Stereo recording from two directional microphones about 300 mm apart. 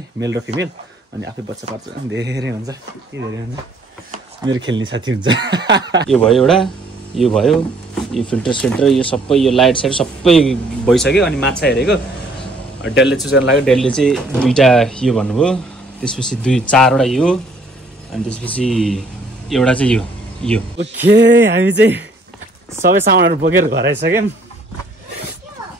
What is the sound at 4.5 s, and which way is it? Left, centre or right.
Speech, right.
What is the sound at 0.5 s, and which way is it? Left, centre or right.
Speech, right.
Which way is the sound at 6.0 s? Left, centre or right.
Centre.